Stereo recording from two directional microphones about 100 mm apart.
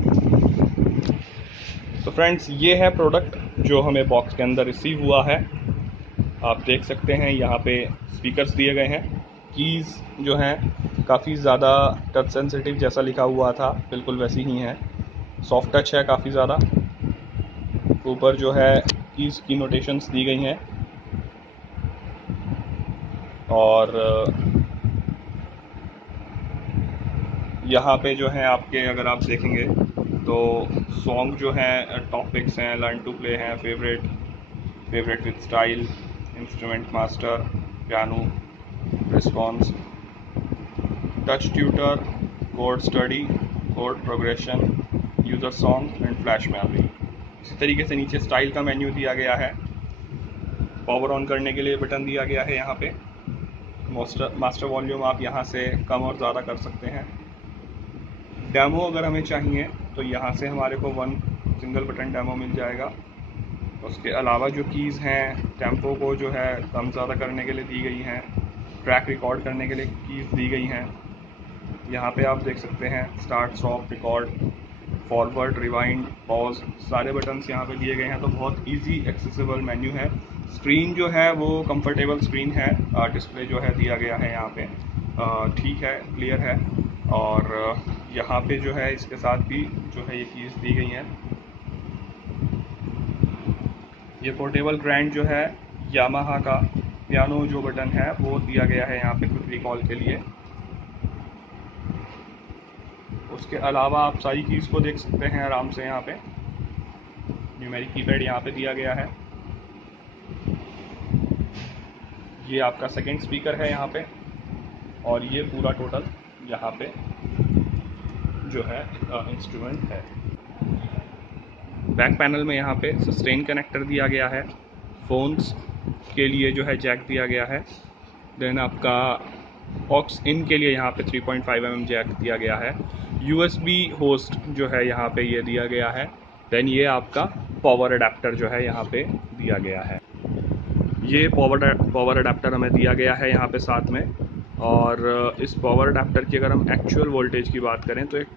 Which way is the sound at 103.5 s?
Centre (ahead or behind).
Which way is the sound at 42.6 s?
25° left (ahead or behind).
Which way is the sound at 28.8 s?
20° left (ahead or behind).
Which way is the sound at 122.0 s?
5° left (ahead or behind).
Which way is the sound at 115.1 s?
25° left (ahead or behind).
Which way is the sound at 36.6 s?
25° left (ahead or behind).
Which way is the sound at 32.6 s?
15° right (ahead or behind).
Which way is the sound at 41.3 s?
25° left (ahead or behind).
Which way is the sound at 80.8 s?
30° left (ahead or behind).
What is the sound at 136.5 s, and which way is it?
Speech, 10° left (ahead or behind).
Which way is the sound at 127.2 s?
Centre (ahead or behind).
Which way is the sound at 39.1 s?
20° left (ahead or behind).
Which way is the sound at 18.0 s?
5° right (ahead or behind).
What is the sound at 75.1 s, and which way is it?
Speech, 5° right (ahead or behind).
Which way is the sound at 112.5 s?
15° left (ahead or behind).